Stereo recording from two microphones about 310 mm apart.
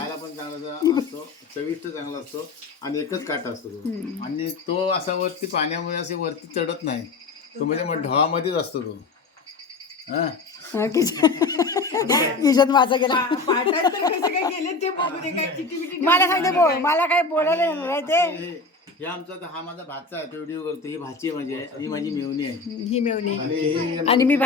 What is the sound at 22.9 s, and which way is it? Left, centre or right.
Speech, left.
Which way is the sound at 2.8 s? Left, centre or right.
Centre.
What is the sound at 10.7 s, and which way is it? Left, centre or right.
Speech, centre.